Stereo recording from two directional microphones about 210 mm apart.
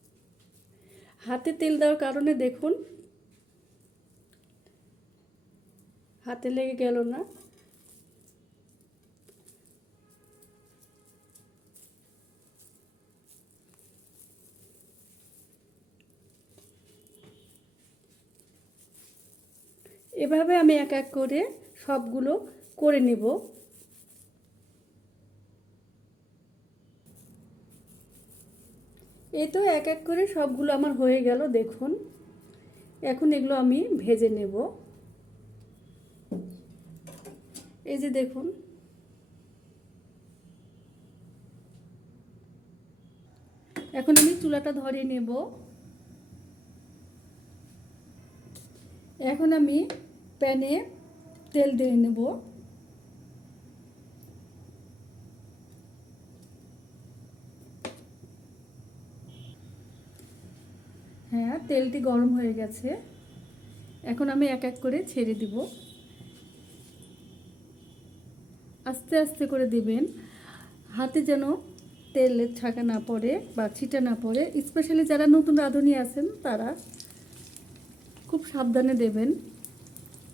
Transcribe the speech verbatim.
হাতে তেল দেওয়ার কারণে দেখুন হাতে লেগে গেল না। এভাবে আমি এক এক করে সবগুলো করে নেব। এই তো এক এক করে সবগুলো আমার হয়ে গেল দেখুন। এখন এগুলো আমি ভেজে নেব। এই যে দেখুন এখন আমি চুলাটা ধরিয়ে নেব। এখন আমি প্যানে তেল দিয়ে নেব। হ্যাঁ তেলটি গরম হয়ে গেছে। এখন আমি এক এক করে ছেড়ে দিব। আস্তে আস্তে করে দিবেন, হাতে যেন তেলের ছাঁকা না পড়ে বা ছিটা না পড়ে। স্পেশালি যারা নতুন রাঁধুনি আছেন তারা খুব সাবধানে দেবেন।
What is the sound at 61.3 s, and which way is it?
A woman's voice, 15° left (ahead or behind).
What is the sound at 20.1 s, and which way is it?
Speech, 5° left (ahead or behind).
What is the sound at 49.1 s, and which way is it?
A woman's voice, 20° left (ahead or behind).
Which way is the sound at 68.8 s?
5° left (ahead or behind).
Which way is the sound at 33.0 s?
10° left (ahead or behind).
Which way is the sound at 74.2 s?
20° right (ahead or behind).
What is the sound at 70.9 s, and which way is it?
A woman's voice, 10° right (ahead or behind).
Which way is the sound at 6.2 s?
Centre (ahead or behind).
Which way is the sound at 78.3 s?
15° right (ahead or behind).